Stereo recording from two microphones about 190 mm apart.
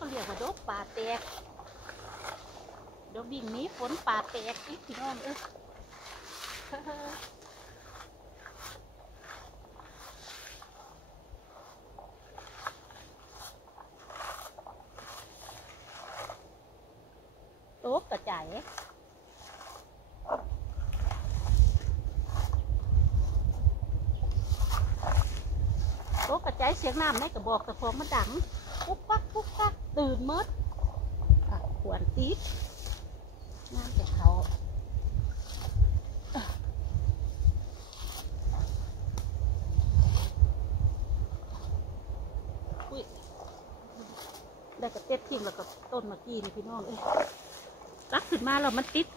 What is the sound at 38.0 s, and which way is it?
Zipper, 20° left (ahead or behind).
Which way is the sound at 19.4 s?
15° left (ahead or behind).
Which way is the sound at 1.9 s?
10° right (ahead or behind).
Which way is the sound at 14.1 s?
10° left (ahead or behind).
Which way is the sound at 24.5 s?
20° left (ahead or behind).